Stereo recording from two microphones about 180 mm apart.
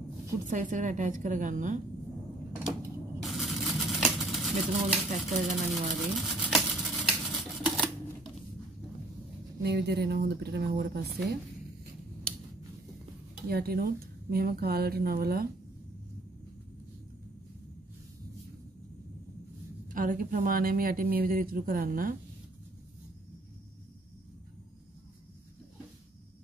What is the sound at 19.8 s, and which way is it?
Speech, 50° right (ahead or behind).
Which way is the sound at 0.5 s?
45° right (ahead or behind).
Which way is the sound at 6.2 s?
Centre (ahead or behind).